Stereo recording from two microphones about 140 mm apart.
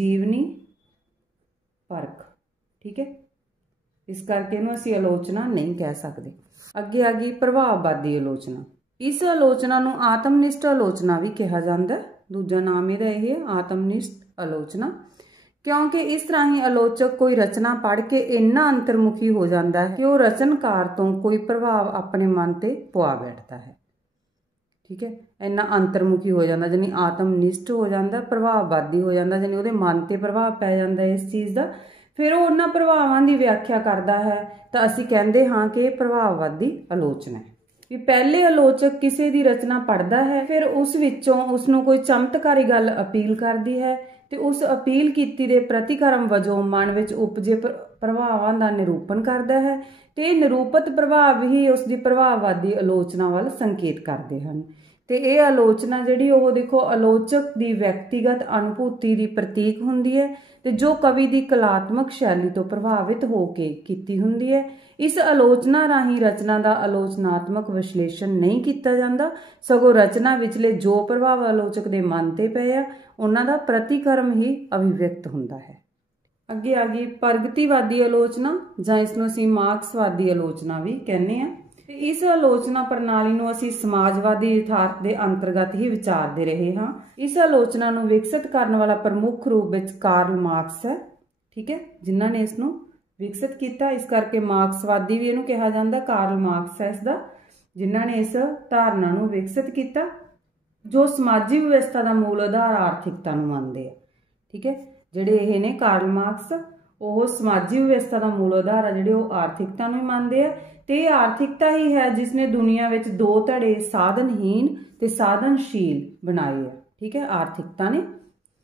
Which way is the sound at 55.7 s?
40° right (ahead or behind).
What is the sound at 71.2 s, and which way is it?
Speech, 35° right (ahead or behind).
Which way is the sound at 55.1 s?
25° right (ahead or behind).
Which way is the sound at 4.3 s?
50° right (ahead or behind).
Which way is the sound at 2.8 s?
50° right (ahead or behind).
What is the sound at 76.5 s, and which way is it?
A woman's voice, 40° right (ahead or behind).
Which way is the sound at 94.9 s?
40° right (ahead or behind).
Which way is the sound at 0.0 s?
50° right (ahead or behind).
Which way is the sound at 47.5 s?
40° right (ahead or behind).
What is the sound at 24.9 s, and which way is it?
A woman's voice, 30° right (ahead or behind).